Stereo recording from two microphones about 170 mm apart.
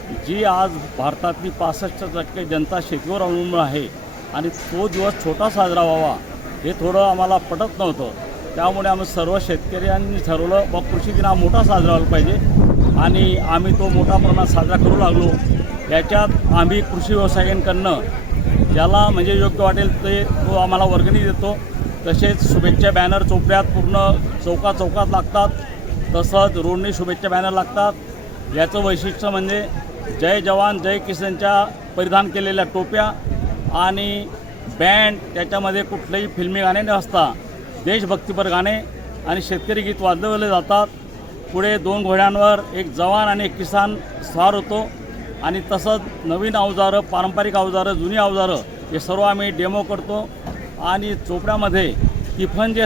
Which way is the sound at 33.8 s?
35° right (ahead or behind).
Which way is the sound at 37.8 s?
30° right (ahead or behind).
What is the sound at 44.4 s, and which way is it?
Speech, centre (ahead or behind).